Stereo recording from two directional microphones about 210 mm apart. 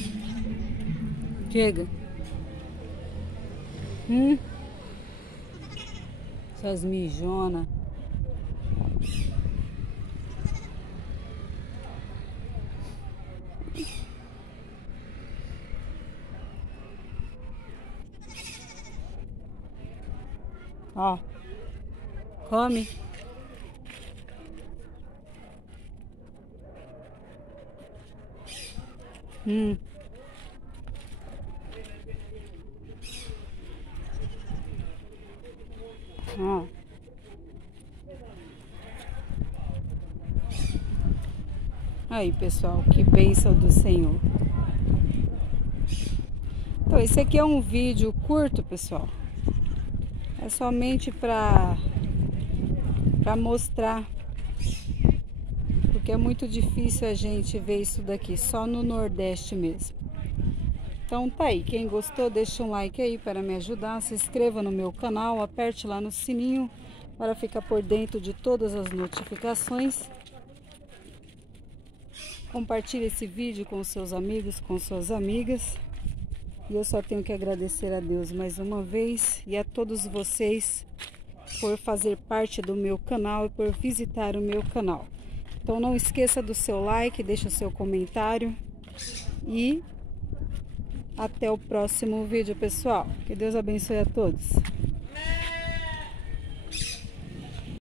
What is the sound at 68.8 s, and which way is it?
Speech, 25° left (ahead or behind).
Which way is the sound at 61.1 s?
Centre (ahead or behind).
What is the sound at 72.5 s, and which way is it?
Speech, centre (ahead or behind).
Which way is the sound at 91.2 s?
Centre (ahead or behind).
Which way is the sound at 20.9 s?
10° left (ahead or behind).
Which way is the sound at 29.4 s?
Centre (ahead or behind).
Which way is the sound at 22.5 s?
Centre (ahead or behind).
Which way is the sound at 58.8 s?
5° left (ahead or behind).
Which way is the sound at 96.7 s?
60° left (ahead or behind).